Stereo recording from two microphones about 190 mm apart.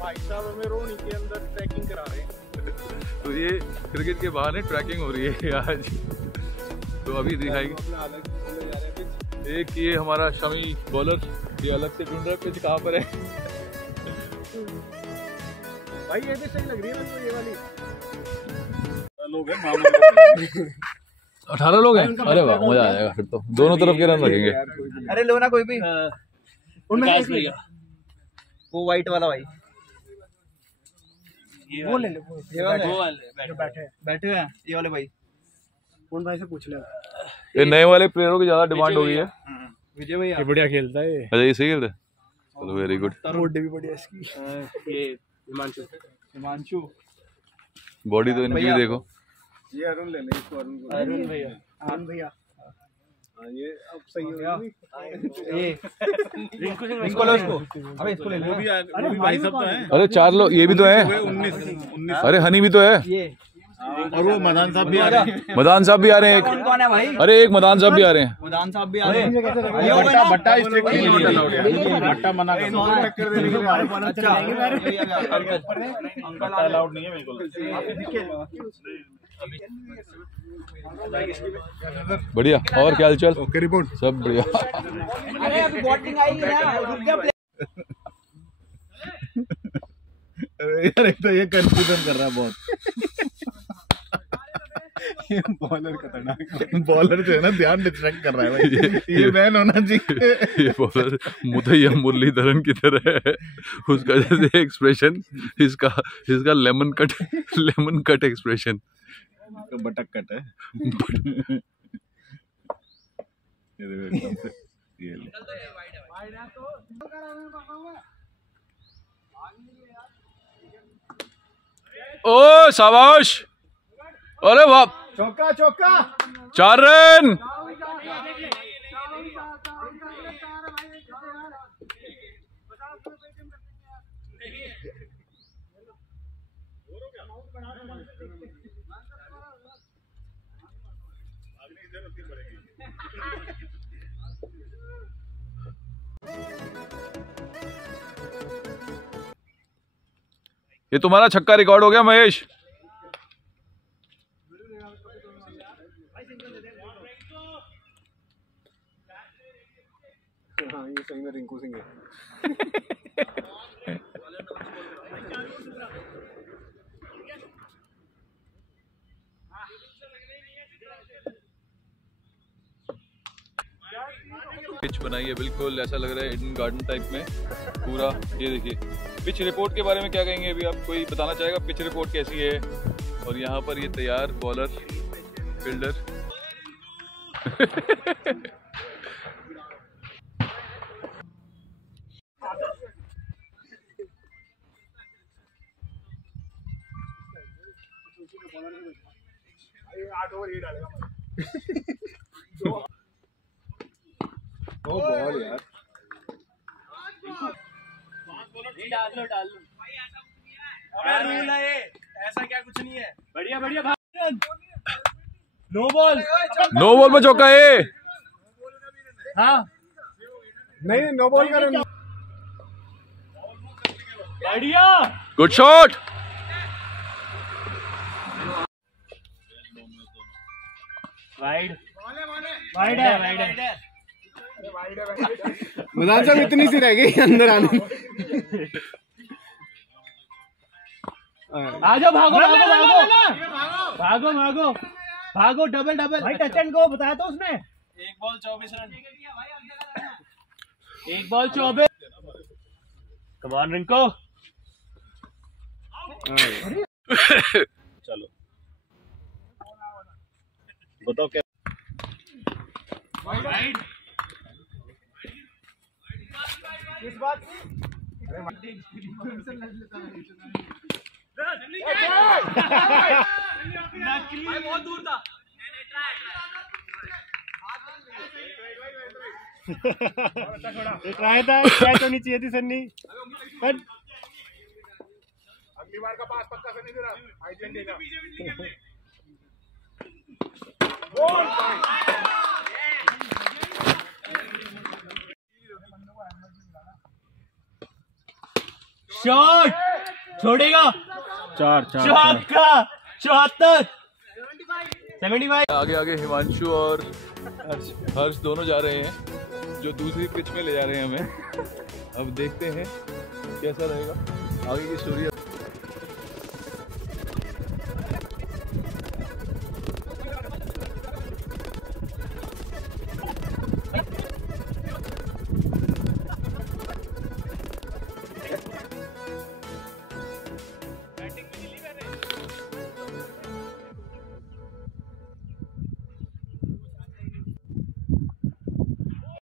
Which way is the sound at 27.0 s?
35° left (ahead or behind).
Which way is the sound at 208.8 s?
60° left (ahead or behind).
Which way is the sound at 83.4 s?
55° left (ahead or behind).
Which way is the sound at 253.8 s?
50° right (ahead or behind).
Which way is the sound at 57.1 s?
20° right (ahead or behind).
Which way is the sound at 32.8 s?
30° left (ahead or behind).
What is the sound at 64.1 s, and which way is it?
A man's voice, 55° left (ahead or behind).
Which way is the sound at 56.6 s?
10° right (ahead or behind).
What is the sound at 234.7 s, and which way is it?
Speech, 35° left (ahead or behind).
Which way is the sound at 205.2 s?
30° left (ahead or behind).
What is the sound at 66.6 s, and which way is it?
A man's voice, 45° right (ahead or behind).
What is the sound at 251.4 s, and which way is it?
A man's voice, 45° right (ahead or behind).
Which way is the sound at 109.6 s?
65° right (ahead or behind).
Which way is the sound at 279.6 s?
45° left (ahead or behind).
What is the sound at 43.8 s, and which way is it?
Speech, 40° right (ahead or behind).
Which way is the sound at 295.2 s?
35° left (ahead or behind).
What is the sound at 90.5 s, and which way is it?
Speech, 60° right (ahead or behind).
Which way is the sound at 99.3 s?
65° right (ahead or behind).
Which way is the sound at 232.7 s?
45° left (ahead or behind).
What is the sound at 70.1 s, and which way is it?
A man's voice, 55° left (ahead or behind).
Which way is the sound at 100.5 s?
5° left (ahead or behind).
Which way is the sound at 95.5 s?
65° left (ahead or behind).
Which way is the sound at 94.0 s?
65° right (ahead or behind).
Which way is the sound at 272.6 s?
55° left (ahead or behind).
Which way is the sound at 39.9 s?
65° left (ahead or behind).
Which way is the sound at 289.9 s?
10° left (ahead or behind).